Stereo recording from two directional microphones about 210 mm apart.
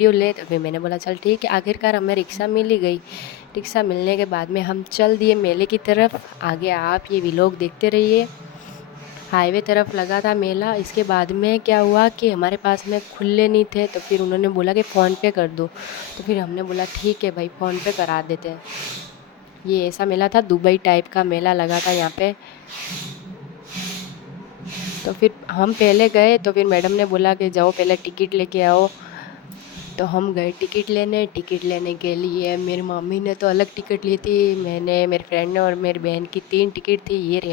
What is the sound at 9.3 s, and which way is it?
A woman's voice, 45° left (ahead or behind).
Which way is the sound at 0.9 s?
50° left (ahead or behind).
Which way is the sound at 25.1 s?
55° left (ahead or behind).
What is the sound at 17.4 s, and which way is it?
A woman's voice, 50° left (ahead or behind).